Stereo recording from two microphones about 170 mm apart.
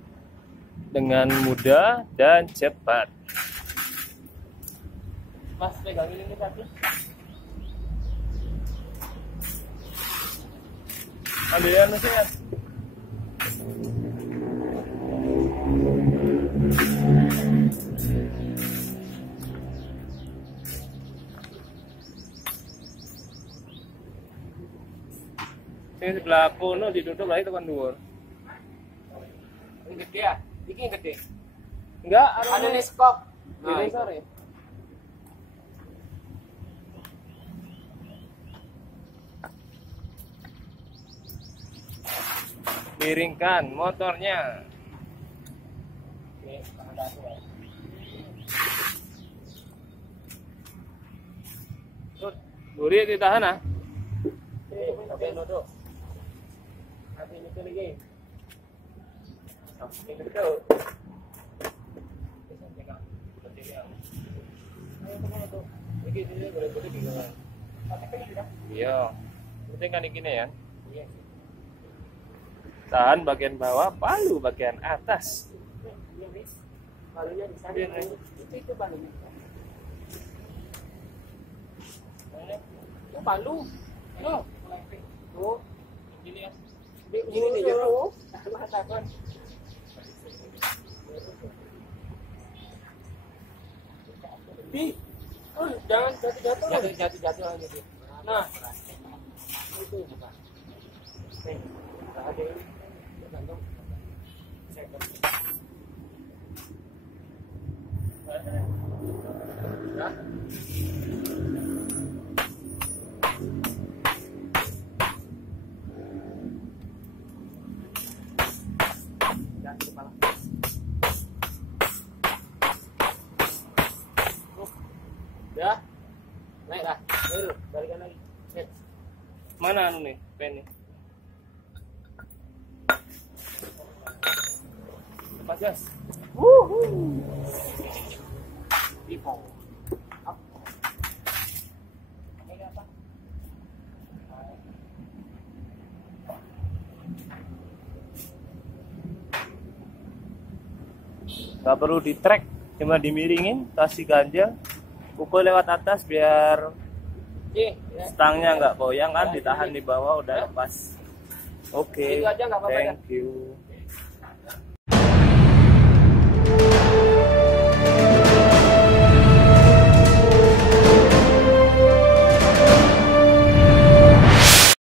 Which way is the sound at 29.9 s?
15° right (ahead or behind).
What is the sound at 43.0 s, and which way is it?
Speech, 5° right (ahead or behind).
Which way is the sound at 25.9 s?
Centre (ahead or behind).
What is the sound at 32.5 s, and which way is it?
Speech, 15° right (ahead or behind).